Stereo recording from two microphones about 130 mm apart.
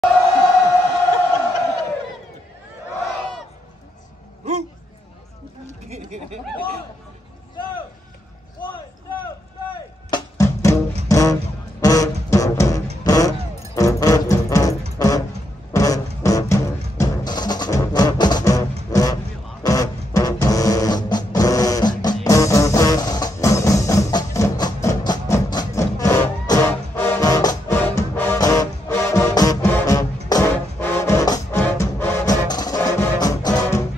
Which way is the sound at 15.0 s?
25° left (ahead or behind).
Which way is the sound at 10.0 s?
30° left (ahead or behind).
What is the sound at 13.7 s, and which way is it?
Music, 25° left (ahead or behind).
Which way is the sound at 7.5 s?
40° left (ahead or behind).